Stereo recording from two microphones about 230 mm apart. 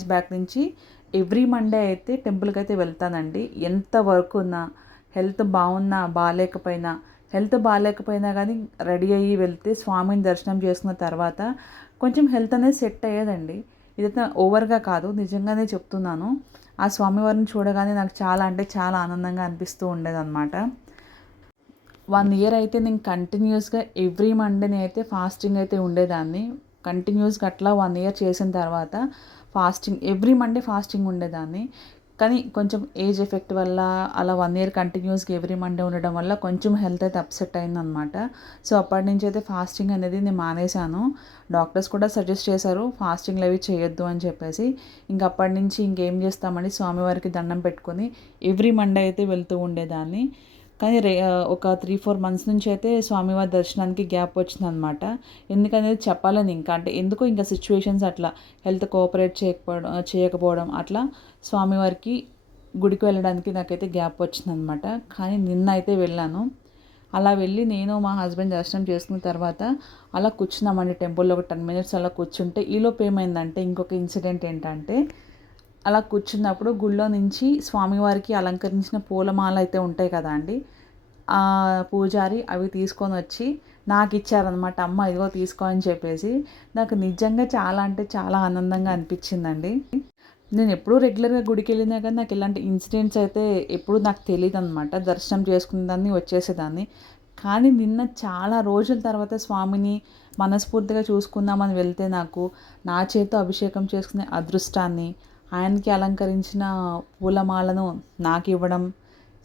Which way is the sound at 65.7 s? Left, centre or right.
Left.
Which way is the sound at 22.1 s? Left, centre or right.
Centre.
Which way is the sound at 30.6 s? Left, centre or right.
Centre.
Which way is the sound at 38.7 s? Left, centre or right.
Centre.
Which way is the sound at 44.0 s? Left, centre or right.
Centre.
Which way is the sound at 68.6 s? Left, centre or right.
Left.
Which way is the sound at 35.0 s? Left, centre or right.
Centre.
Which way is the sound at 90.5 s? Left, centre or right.
Centre.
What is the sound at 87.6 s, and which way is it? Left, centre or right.
Speech, centre.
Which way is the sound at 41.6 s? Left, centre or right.
Centre.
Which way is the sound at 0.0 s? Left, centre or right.
Centre.